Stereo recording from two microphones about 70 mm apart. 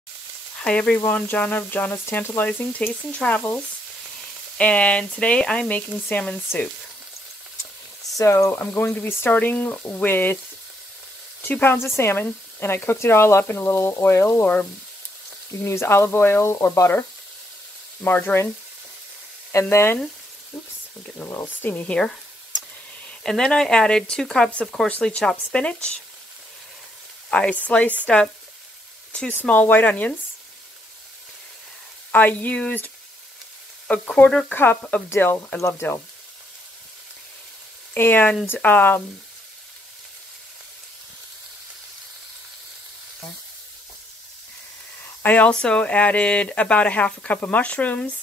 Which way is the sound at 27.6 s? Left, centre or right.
Left.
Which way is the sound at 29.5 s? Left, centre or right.
Left.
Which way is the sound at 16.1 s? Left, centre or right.
Left.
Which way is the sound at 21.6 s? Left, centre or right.
Left.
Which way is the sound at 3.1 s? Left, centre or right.
Centre.